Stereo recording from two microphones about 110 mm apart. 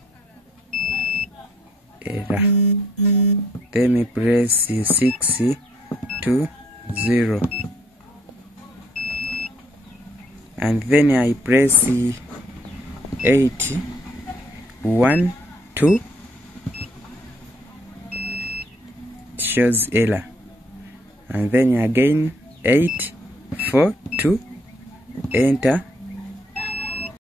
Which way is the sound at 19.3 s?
15° right (ahead or behind).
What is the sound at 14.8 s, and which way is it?
Speech, 15° right (ahead or behind).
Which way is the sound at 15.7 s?
15° right (ahead or behind).